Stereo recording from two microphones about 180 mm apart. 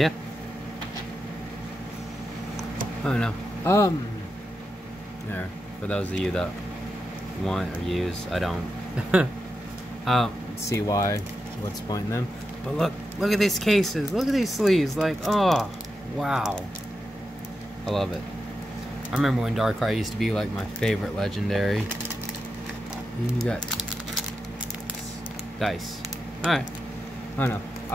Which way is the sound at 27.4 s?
10° left (ahead or behind).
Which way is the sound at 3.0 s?
5° left (ahead or behind).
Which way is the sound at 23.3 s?
Centre (ahead or behind).